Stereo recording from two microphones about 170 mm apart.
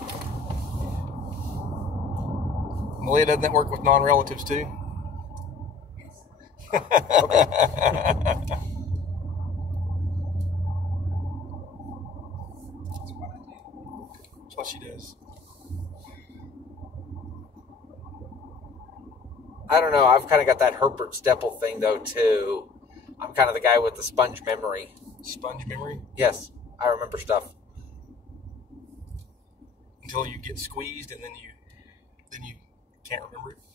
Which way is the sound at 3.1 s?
50° right (ahead or behind).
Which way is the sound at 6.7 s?
50° right (ahead or behind).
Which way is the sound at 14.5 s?
50° right (ahead or behind).